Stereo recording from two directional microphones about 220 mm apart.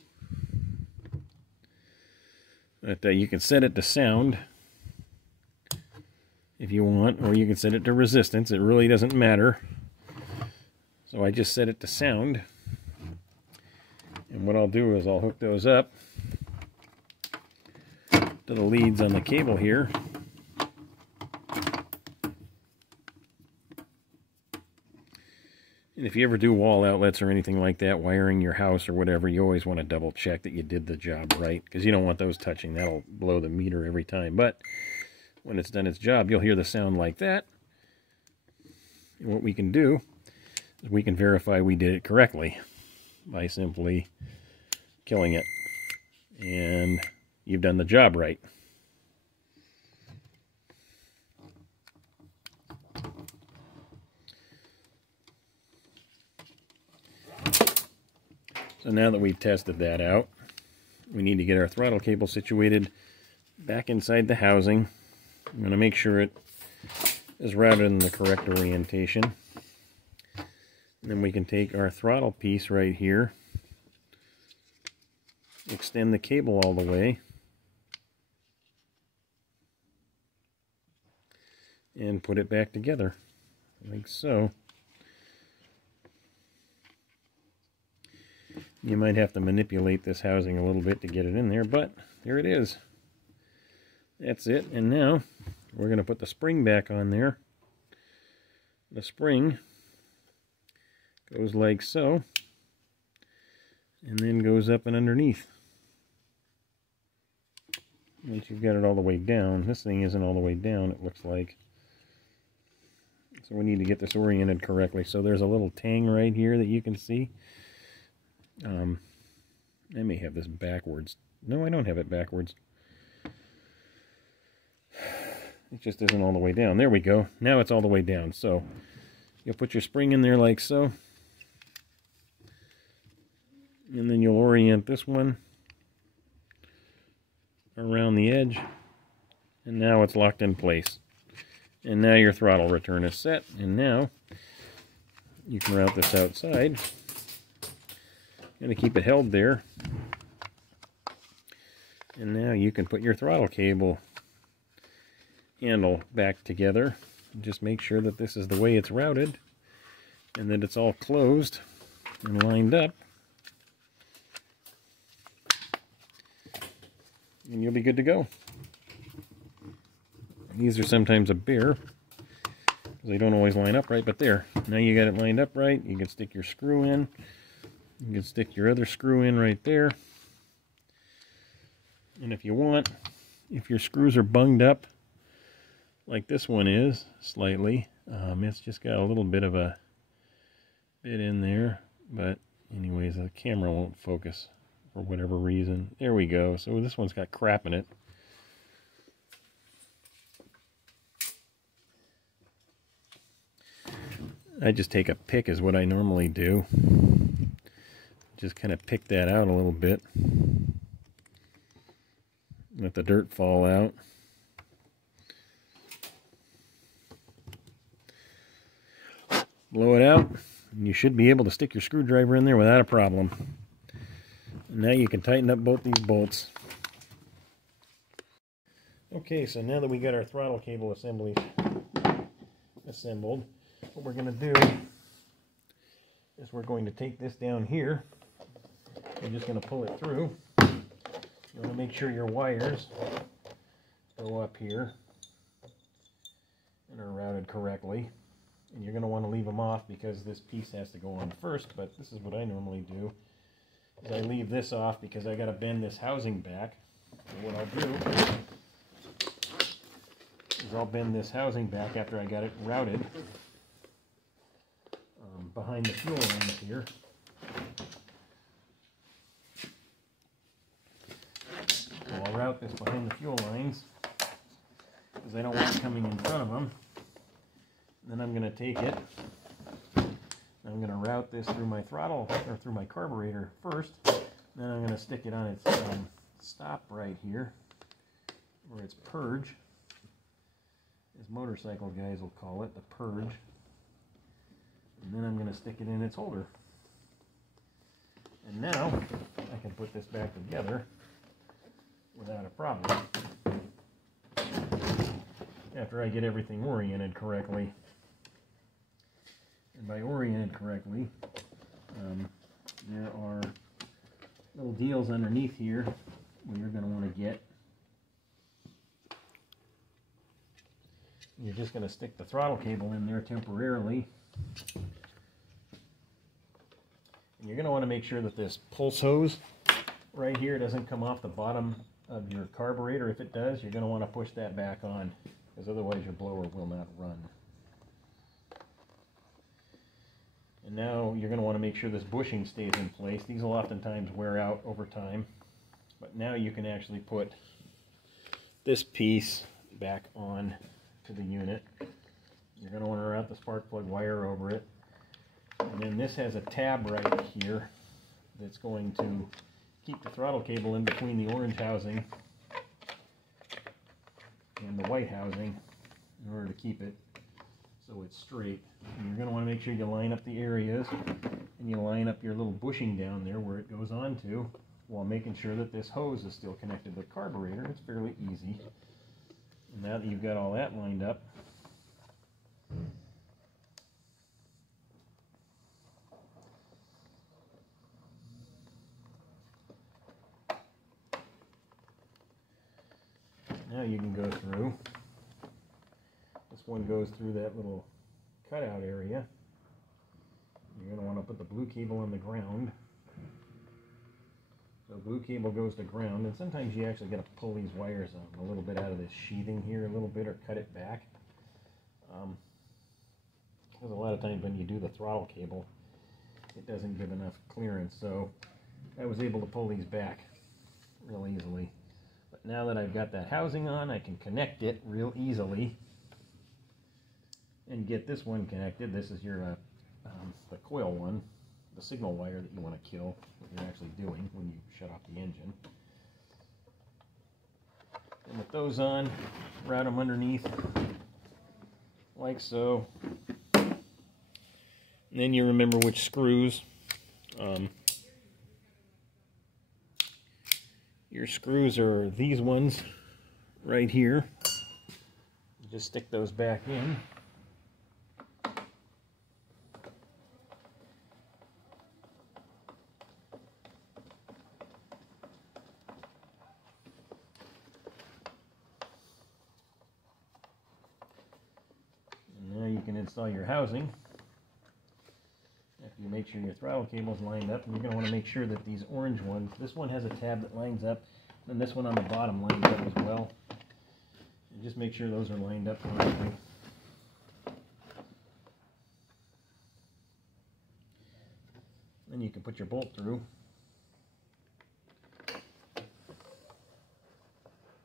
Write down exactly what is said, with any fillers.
But uh, you can set it to sound if you want, or you can set it to resistance. It really doesn't matter. So I just set it to sound. And what I'll do is I'll hook those up to the leads on the cable here. And if you ever do wall outlets or anything like that, wiring your house or whatever, you always want to double check that you did the job right, because you don't want those touching. That'll blow the meter every time. But when it's done its job, you'll hear the sound like that. And what we can do is we can verify we did it correctly by simply killing it. And you've done the job right. So now that we've tested that out, we need to get our throttle cable situated back inside the housing. I'm going to make sure it is routed in the correct orientation. And then we can take our throttle piece right here, extend the cable all the way, and put it back together, like so. You might have to manipulate this housing a little bit to get it in there, but there it is. That's it. And now we're going to put the spring back on there. The spring goes like so, and then goes up and underneath. Once you've got it all the way down, this thing isn't all the way down, it looks like. So we need to get this oriented correctly. So there's a little tang right here that you can see. Um, I may have this backwards. No, I don't have it backwards. It just isn't all the way down. There we go. Now it's all the way down. So you'll put your spring in there like so. And then you'll orient this one around the edge. And now it's locked in place. And now your throttle return is set. And now you can route this outside. I'm going to keep it held there. And now you can put your throttle cable handle back together. Just make sure that this is the way it's routed and that it's all closed and lined up. And you'll be good to go. These are sometimes a bear because they don't always line up right, but there. Now you got it lined up right. You can stick your screw in. You can stick your other screw in right there. And if you want, if your screws are bunged up, like this one is, slightly, um, it's just got a little bit of a bit in there. But anyways, the camera won't focus for whatever reason. There we go. So this one's got crap in it. I just take a pick is what I normally do. Just kind of pick that out a little bit. Let the dirt fall out. Blow it out, and you should be able to stick your screwdriver in there without a problem. And now you can tighten up both these bolts. Okay, so now that we got our throttle cable assembly assembled, what we're going to do is we're going to take this down here. We're just going to pull it through. You want to make sure your wires go up here and are routed correctly. And you're going to want to leave them off because this piece has to go on first, but this is what I normally do. Is I leave this off because I got to bend this housing back. So what I'll do is I'll bend this housing back after I got it routed. um, behind the fuel lines here. So I'll route this behind the fuel lines because I don't want it coming in front of them. And then I'm going to take it, I'm going to route this through my throttle, or through my carburetor first. Then I'm going to stick it on its um, stop right here, or its purge, as motorcycle guys will call it, the purge. And then I'm going to stick it in its holder. And now I can put this back together without a problem, after I get everything oriented correctly. And by oriented correctly, um, there are little deals underneath here where you're going to want to get. You're just going to stick the throttle cable in there temporarily. And you're going to want to make sure that this pulse hose right here doesn't come off the bottom of your carburetor. If it does, you're going to want to push that back on, because otherwise your blower will not run. And now you're going to want to make sure this bushing stays in place. These will oftentimes wear out over time. But now you can actually put this piece back on to the unit. You're going to want to route the spark plug wire over it. And then this has a tab right here that's going to keep the throttle cable in between the orange housing and the white housing in order to keep it so it's straight. And you're going to want to make sure you line up the areas and you line up your little bushing down there where it goes on to, while making sure that this hose is still connected to the carburetor. It's fairly easy. And now that you've got all that lined up, now you can go through. This one goes through that little cutout area. You're going to want to put the blue cable on the ground. So blue cable goes to ground, and sometimes you actually got to pull these wires out a little bit out of this sheathing here a little bit, or cut it back. Um, because a lot of times when you do the throttle cable, it doesn't give enough clearance. So I was able to pull these back real easily. But now that I've got that housing on, I can connect it real easily and get this one connected. This is your uh, um, the coil one, the signal wire that you want to kill, what you're actually doing when you shut off the engine. And with those on, route them underneath like so. And then you remember which screws. Um, your screws are these ones right here. You just stick those back in. You can install your housing after you make sure your throttle cable is lined up. And you're going to want to make sure that these orange ones, this one has a tab that lines up, and this one on the bottom lines up as well. And just make sure those are lined up correctly. Then you can put your bolt through.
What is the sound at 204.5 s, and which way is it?
Speech, 40° left (ahead or behind).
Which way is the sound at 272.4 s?
10° left (ahead or behind).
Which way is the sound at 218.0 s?
50° left (ahead or behind).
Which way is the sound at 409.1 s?
15° left (ahead or behind).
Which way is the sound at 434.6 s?
15° left (ahead or behind).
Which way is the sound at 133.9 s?
45° left (ahead or behind).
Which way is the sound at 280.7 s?
15° left (ahead or behind).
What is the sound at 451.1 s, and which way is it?
Speech, 40° left (ahead or behind).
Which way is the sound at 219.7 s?
45° left (ahead or behind).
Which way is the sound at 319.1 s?
35° left (ahead or behind).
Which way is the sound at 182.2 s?
40° left (ahead or behind).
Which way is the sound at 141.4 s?
45° left (ahead or behind).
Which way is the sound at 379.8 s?
15° left (ahead or behind).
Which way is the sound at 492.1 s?
20° left (ahead or behind).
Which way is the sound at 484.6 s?
20° left (ahead or behind).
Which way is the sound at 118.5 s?
50° left (ahead or behind).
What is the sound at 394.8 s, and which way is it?
Computer keyboard, centre (ahead or behind).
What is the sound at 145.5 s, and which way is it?
Speech, 45° left (ahead or behind).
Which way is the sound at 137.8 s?
40° left (ahead or behind).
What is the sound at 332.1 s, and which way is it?
Speech, 20° left (ahead or behind).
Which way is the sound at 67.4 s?
50° left (ahead or behind).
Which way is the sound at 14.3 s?
50° left (ahead or behind).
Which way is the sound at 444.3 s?
35° left (ahead or behind).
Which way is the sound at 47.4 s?
40° left (ahead or behind).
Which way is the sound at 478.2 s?
20° left (ahead or behind).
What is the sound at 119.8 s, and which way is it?
Speech, 50° left (ahead or behind).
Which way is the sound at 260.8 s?
15° left (ahead or behind).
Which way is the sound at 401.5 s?
15° left (ahead or behind).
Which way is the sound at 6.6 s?
45° left (ahead or behind).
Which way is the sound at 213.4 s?
50° left (ahead or behind).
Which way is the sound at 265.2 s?
5° left (ahead or behind).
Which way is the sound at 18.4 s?
45° left (ahead or behind).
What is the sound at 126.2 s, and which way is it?
Speech, 45° left (ahead or behind).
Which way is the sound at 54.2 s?
50° left (ahead or behind).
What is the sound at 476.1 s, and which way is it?
Speech, 20° left (ahead or behind).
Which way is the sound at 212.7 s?
50° left (ahead or behind).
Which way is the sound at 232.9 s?
30° left (ahead or behind).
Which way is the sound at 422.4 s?
20° left (ahead or behind).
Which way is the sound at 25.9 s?
50° left (ahead or behind).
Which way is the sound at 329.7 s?
15° left (ahead or behind).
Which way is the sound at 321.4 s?
15° left (ahead or behind).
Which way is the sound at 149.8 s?
10° right (ahead or behind).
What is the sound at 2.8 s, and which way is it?
Speech, 45° left (ahead or behind).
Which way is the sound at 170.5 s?
55° left (ahead or behind).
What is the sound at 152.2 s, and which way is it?
Speech, 50° left (ahead or behind).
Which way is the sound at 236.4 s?
10° left (ahead or behind).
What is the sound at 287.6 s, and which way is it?
Computer keyboard, 5° right (ahead or behind).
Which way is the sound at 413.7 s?
20° left (ahead or behind).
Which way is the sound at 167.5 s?
50° left (ahead or behind).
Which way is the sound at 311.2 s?
Centre (ahead or behind).